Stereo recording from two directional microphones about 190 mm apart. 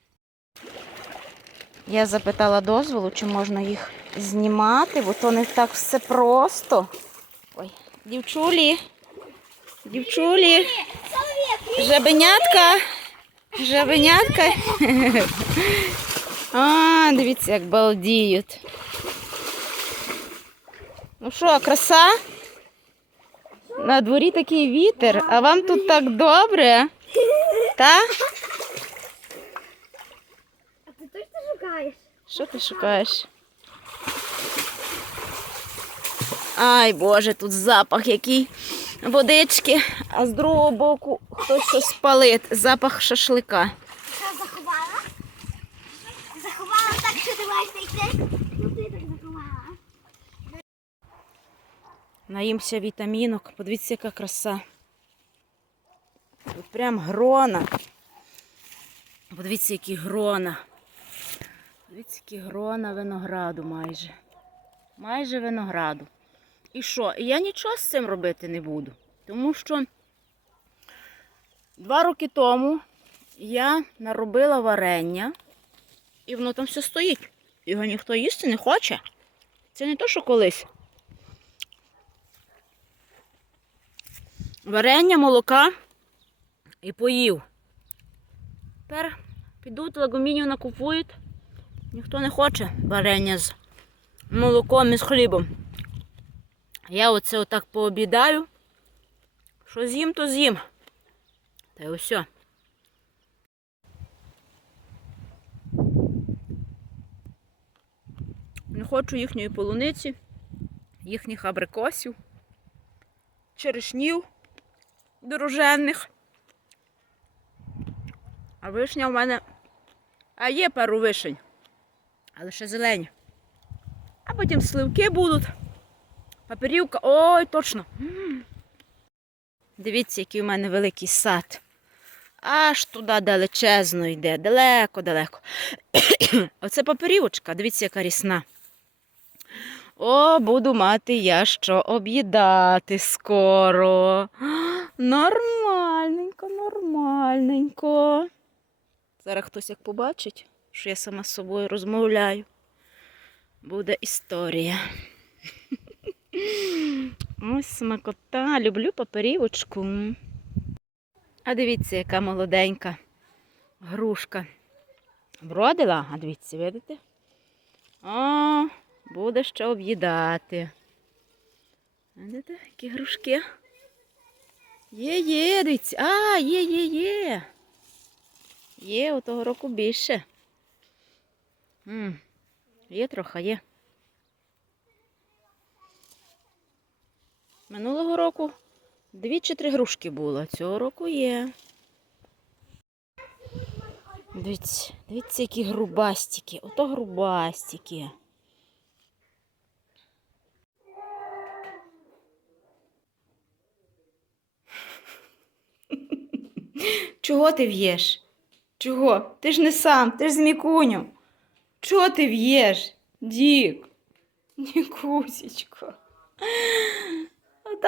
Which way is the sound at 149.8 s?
25° right (ahead or behind).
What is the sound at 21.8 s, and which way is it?
Speech, 5° left (ahead or behind).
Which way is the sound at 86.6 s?
5° right (ahead or behind).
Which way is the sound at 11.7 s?
5° right (ahead or behind).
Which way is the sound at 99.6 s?
10° right (ahead or behind).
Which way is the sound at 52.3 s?
Centre (ahead or behind).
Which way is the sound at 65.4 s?
10° right (ahead or behind).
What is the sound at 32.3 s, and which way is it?
Speech, centre (ahead or behind).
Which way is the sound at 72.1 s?
Centre (ahead or behind).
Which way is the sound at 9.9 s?
5° left (ahead or behind).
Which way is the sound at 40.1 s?
20° right (ahead or behind).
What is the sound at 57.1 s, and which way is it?
Speech, 10° right (ahead or behind).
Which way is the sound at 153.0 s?
Centre (ahead or behind).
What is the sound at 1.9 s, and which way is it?
Speech, centre (ahead or behind).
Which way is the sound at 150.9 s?
5° left (ahead or behind).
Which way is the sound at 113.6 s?
10° left (ahead or behind).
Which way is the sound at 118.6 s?
10° left (ahead or behind).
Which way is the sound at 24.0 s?
10° right (ahead or behind).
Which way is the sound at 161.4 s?
5° left (ahead or behind).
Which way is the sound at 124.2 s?
10° left (ahead or behind).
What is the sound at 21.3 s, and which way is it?
Speech, 5° left (ahead or behind).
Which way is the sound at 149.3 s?
10° right (ahead or behind).